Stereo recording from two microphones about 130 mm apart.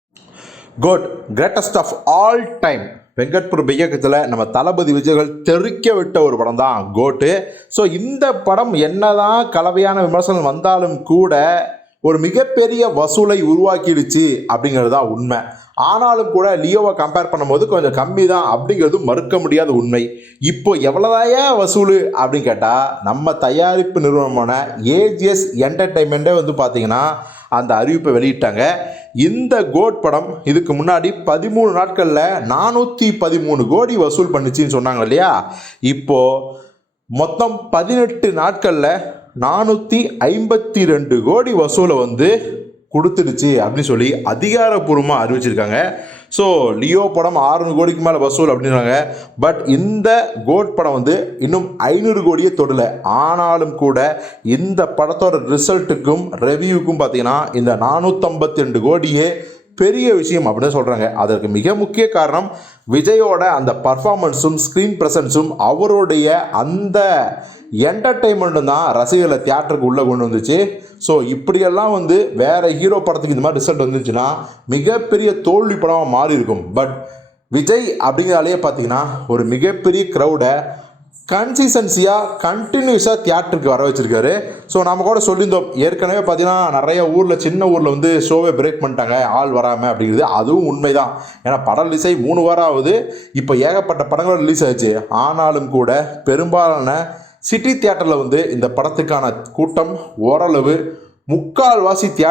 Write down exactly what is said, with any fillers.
Good, greatest of all time Venkat Prabhu இயக்கத்தில் நம்ம தளபதி விஜய்கள் தெறிக்க விட்ட ஒரு படம் தான் கோட்டு. ஸோ இந்த படம் என்னதான் கலவையான விமர்சனம் வந்தாலும் கூட ஒரு மிகப்பெரிய வசூலை உருவாக்கிடுச்சு அப்படிங்கிறது தான் உண்மை. ஆனாலும் கூட லியோவை கம்பேர் பண்ணும்போது கொஞ்சம் கம்மி தான் அப்படிங்கிறது மறுக்க முடியாத உண்மை. இப்போ எவ்வளோதாயா வசூல் அப்படின்னு கேட்டால் நம்ம தயாரிப்பு நிறுவனமான ஏஜிஎஸ் என்டர்டெயின்மெண்ட்டே வந்து பார்த்திங்கன்னா அந்த அறிவிப்பை வெளியிட்டாங்க. இந்த கோட் படம் இதுக்கு முன்னாடி பதிமூணு நாட்களில் நானூற்றி பதிமூணு கோடி வசூல் பண்ணிச்சின்னு சொன்னாங்க இல்லையா. இப்போது மொத்தம் பதினெட்டு நாட்களில் நானூற்றி ஐம்பத்தி ரெண்டு கோடி வசூலை வந்து கொடுத்துடுச்சு அப்படின்னு சொல்லி அதிகாரப்பூர்வமாக அறிவிச்சிருக்காங்க. ஸோ லியோ படம் ஆறுநூறு கோடிக்கு மேலே வசூல் அப்படின்றாங்க. பட் இந்த கோட் படம் வந்து இன்னும் ஐநூறு கோடியே தொடலை. ஆனாலும் கூட இந்த படத்தோட ரிசல்ட்டுக்கும் ரெவியூக்கும் பார்த்தீங்கன்னா இந்த நானூற்றம்பத்தி ரெண்டு கோடியே பெரிய விஷயம் அப்படின்னு சொல்கிறாங்க. அதற்கு மிக முக்கிய காரணம் விஜயோட அந்த பர்ஃபார்மன்ஸும் ஸ்க்ரீன் ப்ரெசன்ஸும் அவருடைய அந்த என்டர்டெயின்மெண்ட்டும் தான் ரசிகர்களை தியேட்டருக்கு உள்ளே கொண்டு வந்துச்சு. ஸோ இப்படியெல்லாம் வந்து வேறு ஹீரோ படத்துக்கு இந்த மாதிரி ரிசல்ட் வந்துச்சுன்னா மிகப்பெரிய தோல்வி படமாக மாறி இருக்கும். பட் விஜய் அப்படிங்கிறாலே பார்த்தீங்கன்னா ஒரு மிகப்பெரிய க்ரௌடை கன்சிஸ்டன்சியாக கண்டினியூஸாக தியேட்டருக்கு வர வச்சுருக்காரு. ஸோ நம்ம கூட சொல்லியிருந்தோம் ஏற்கனவே பார்த்தீங்கன்னா நிறைய ஊரில் சின்ன ஊரில் வந்து ஷோவை பிரேக் பண்ணிட்டாங்க ஆள் வராமல் அப்படிங்கிறது. அதுவும் உண்மை தான். ஏன்னா படம் ரிலீஸ் ஆகி மூணு வாரம் ஆகுது. இப்போ ஏகப்பட்ட படங்கள் ரிலீஸ் ஆகிடுச்சு. ஆனாலும் கூட பெரும்பாலான சிட்டி தியேட்டரில் வந்து இந்த படத்துக்கான கூட்டம் ஓரளவு முக்கால்வாசி தியேட்டர்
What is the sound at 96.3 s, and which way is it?
Speech, 15° right (ahead or behind).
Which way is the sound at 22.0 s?
10° right (ahead or behind).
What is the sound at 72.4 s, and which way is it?
A man's voice, 40° right (ahead or behind).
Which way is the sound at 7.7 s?
15° right (ahead or behind).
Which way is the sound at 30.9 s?
Centre (ahead or behind).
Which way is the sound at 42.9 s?
25° right (ahead or behind).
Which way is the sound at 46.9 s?
25° right (ahead or behind).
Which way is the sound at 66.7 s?
25° right (ahead or behind).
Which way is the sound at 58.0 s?
60° right (ahead or behind).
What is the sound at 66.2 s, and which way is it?
Speech, 45° right (ahead or behind).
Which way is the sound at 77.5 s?
40° right (ahead or behind).